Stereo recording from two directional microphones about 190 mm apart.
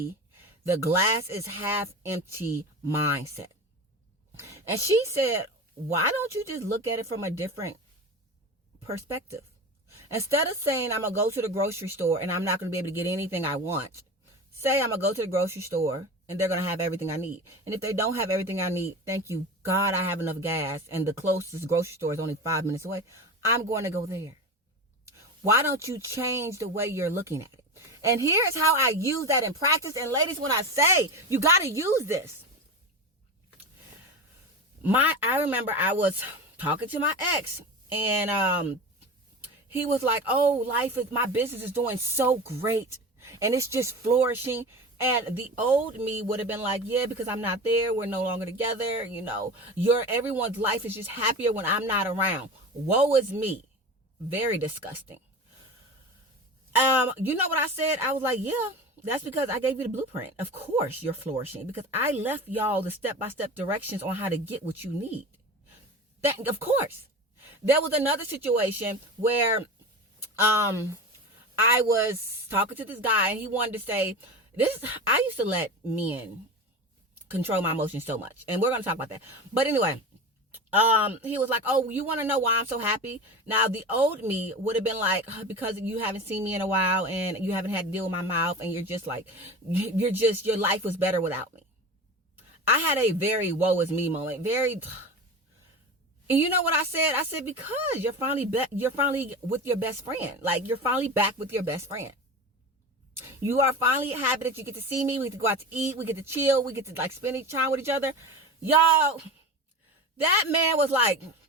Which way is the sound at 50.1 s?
10° right (ahead or behind).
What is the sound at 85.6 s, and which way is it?
A woman's voice, 10° right (ahead or behind).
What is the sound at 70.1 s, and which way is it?
Speech, 15° right (ahead or behind).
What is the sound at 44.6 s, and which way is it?
A woman's voice, 10° right (ahead or behind).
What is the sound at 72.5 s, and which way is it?
A woman's voice, 10° right (ahead or behind).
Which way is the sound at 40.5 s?
10° right (ahead or behind).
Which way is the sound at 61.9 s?
10° right (ahead or behind).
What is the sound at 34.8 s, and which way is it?
Speech, 10° right (ahead or behind).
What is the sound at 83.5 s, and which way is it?
A woman's voice, 10° right (ahead or behind).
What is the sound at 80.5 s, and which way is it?
A woman's voice, 10° right (ahead or behind).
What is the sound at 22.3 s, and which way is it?
Speech, 15° right (ahead or behind).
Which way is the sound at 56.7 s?
10° right (ahead or behind).